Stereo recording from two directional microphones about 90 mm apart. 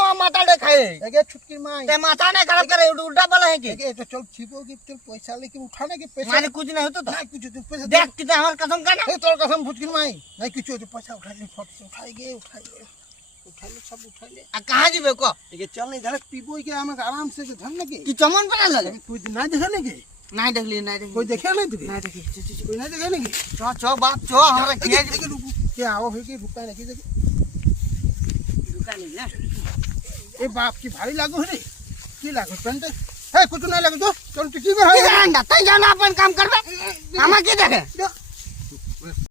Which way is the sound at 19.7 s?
30° right (ahead or behind).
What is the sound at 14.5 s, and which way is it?
Speech, 5° left (ahead or behind).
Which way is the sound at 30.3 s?
25° right (ahead or behind).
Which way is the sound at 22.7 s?
10° right (ahead or behind).